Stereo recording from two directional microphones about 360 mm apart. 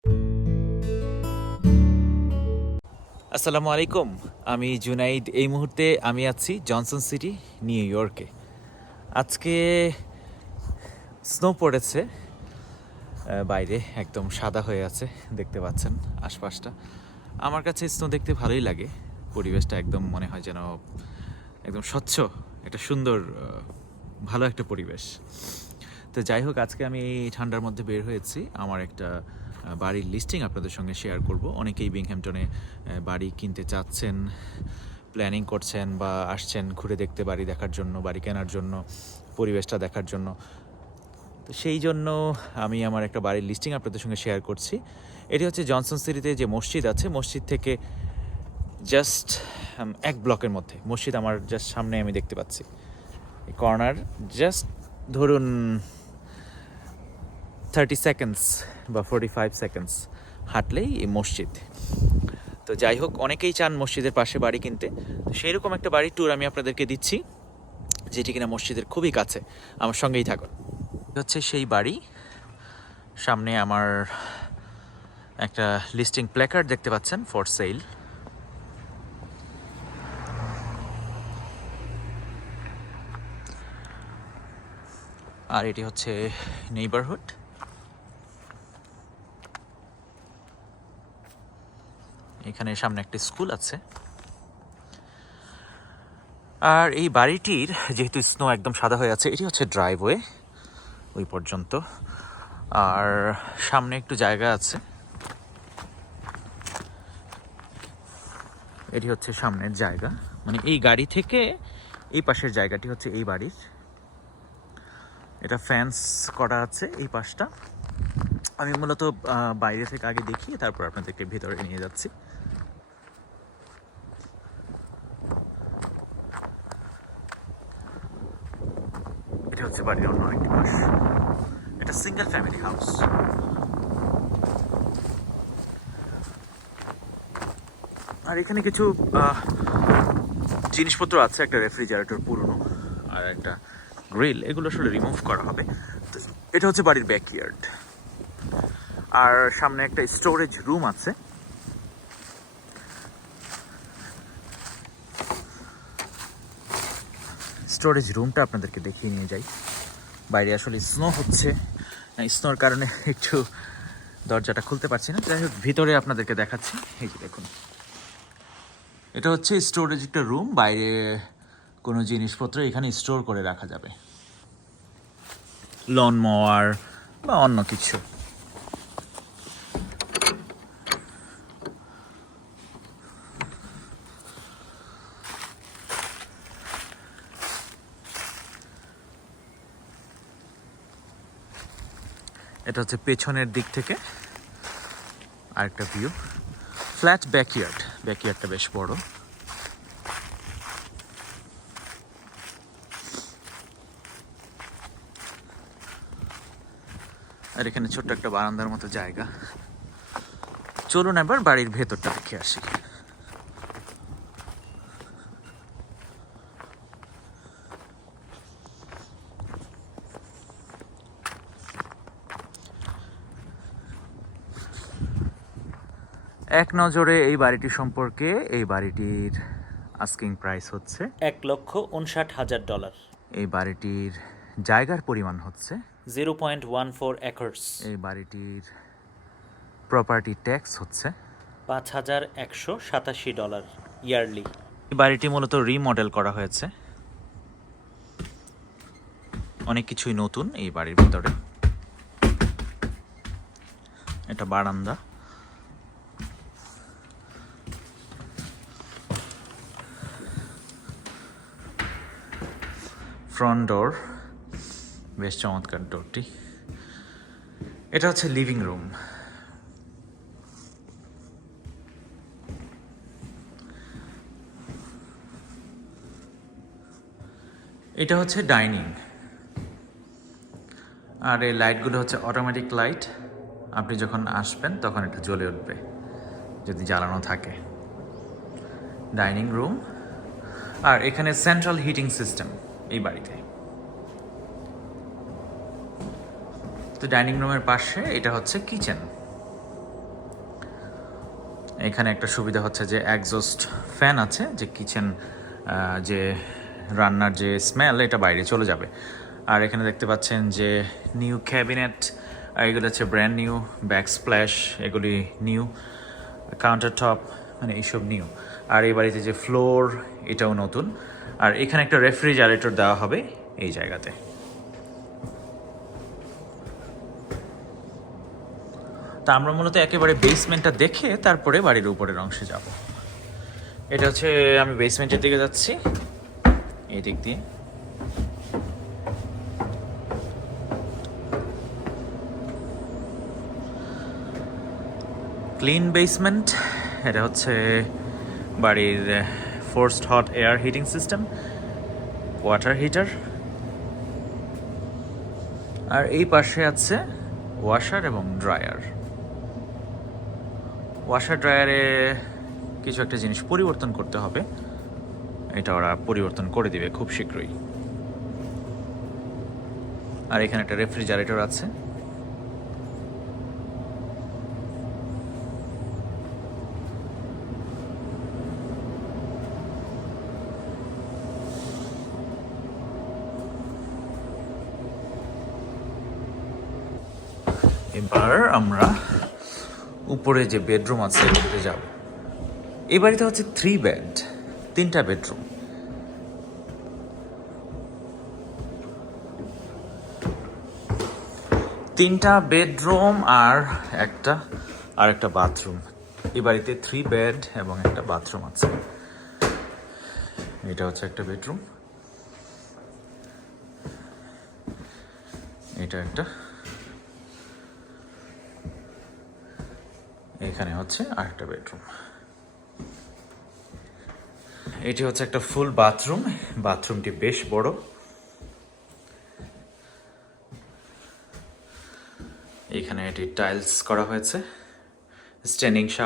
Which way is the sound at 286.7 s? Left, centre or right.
Centre.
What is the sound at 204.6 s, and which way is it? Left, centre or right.
Walk, centre.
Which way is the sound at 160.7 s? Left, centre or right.
Centre.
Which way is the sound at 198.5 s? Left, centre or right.
Centre.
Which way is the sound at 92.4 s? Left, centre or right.
Centre.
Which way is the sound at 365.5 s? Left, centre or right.
Centre.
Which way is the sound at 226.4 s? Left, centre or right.
Centre.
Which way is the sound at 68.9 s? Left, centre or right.
Centre.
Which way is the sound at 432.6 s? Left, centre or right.
Centre.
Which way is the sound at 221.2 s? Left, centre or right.
Centre.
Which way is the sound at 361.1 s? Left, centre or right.
Centre.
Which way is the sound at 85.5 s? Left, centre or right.
Centre.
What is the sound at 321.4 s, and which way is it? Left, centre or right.
Speech, centre.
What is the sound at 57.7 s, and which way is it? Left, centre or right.
Speech, centre.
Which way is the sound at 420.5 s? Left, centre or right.
Centre.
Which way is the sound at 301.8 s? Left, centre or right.
Centre.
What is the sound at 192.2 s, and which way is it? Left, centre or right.
Speech, centre.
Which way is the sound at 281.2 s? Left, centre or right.
Centre.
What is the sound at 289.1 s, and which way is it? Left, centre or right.
A man's voice, centre.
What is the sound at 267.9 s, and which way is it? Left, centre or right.
A man's voice, centre.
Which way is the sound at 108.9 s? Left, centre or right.
Centre.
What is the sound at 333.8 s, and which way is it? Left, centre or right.
Speech, centre.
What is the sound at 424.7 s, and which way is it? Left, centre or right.
Speech, centre.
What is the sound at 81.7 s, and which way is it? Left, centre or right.
Vehicle, right.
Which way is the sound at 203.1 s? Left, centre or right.
Centre.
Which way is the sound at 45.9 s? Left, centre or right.
Centre.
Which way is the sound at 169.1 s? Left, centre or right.
Centre.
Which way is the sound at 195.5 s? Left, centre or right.
Centre.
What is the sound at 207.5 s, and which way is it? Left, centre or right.
Speech, centre.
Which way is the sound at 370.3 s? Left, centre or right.
Centre.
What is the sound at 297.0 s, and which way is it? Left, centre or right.
A man's voice, centre.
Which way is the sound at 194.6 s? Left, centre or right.
Centre.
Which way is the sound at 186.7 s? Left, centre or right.
Centre.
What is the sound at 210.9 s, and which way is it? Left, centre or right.
Speech, centre.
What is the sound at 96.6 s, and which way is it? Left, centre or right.
Speech, centre.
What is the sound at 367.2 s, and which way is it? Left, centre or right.
Speech, centre.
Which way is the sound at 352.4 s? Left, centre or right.
Centre.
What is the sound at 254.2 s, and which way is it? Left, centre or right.
Speech, centre.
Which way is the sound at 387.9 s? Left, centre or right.
Centre.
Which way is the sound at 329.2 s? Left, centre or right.
Centre.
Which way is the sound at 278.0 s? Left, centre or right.
Centre.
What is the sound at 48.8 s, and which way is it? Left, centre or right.
Speech, centre.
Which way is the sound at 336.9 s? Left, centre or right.
Centre.